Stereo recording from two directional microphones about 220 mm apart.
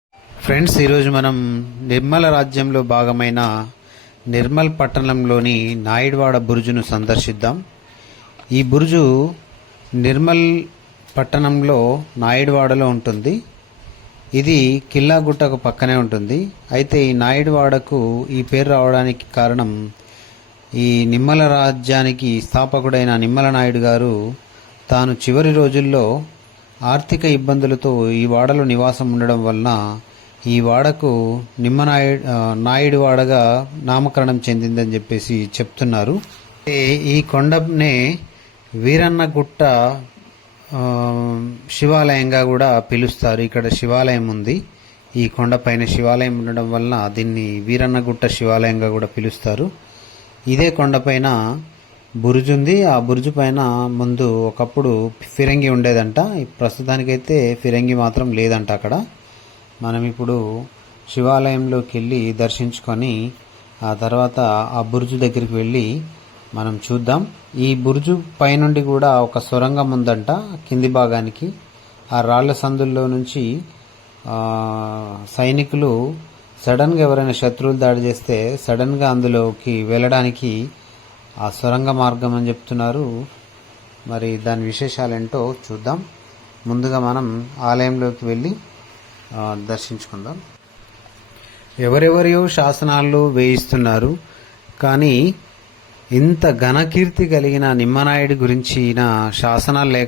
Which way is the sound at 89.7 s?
Centre (ahead or behind).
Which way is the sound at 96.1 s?
45° left (ahead or behind).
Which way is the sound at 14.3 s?
45° left (ahead or behind).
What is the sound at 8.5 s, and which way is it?
A man's voice, 45° left (ahead or behind).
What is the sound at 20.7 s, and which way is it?
Speech, 45° left (ahead or behind).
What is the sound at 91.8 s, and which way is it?
Speech, 40° left (ahead or behind).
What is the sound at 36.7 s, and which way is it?
Mantra, 45° left (ahead or behind).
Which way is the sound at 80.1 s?
25° left (ahead or behind).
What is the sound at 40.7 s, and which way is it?
Speech, 40° left (ahead or behind).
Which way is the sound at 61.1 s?
25° left (ahead or behind).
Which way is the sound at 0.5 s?
50° left (ahead or behind).